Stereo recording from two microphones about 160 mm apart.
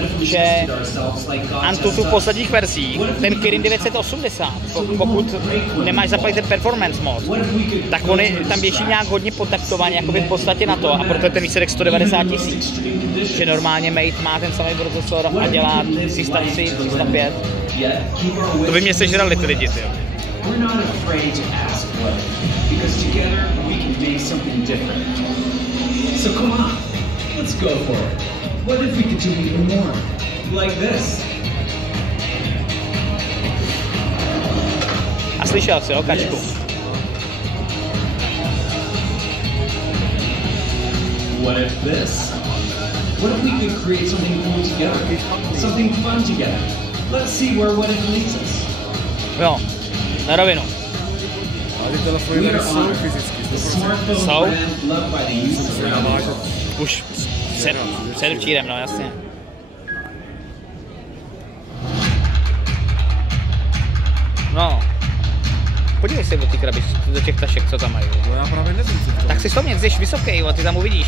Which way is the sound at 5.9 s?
15° right (ahead or behind).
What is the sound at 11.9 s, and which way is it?
Speech, 15° right (ahead or behind).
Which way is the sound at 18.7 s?
Centre (ahead or behind).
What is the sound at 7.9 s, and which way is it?
Speech, 10° right (ahead or behind).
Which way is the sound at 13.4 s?
20° right (ahead or behind).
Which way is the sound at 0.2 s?
15° right (ahead or behind).